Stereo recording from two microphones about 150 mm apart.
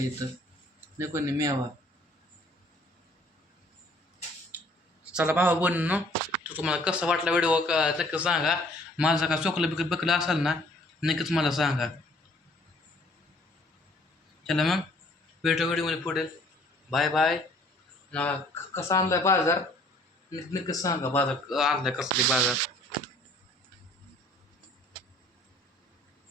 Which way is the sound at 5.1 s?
10° right (ahead or behind).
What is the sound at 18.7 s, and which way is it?
Speech, 20° left (ahead or behind).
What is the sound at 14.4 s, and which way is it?
Speech, centre (ahead or behind).